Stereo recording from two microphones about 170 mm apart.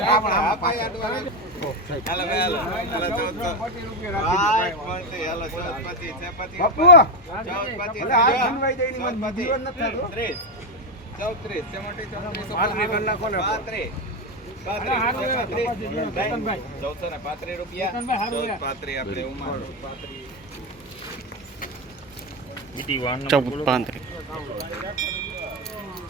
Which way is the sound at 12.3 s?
60° left (ahead or behind).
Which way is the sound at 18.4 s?
70° left (ahead or behind).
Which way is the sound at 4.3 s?
45° left (ahead or behind).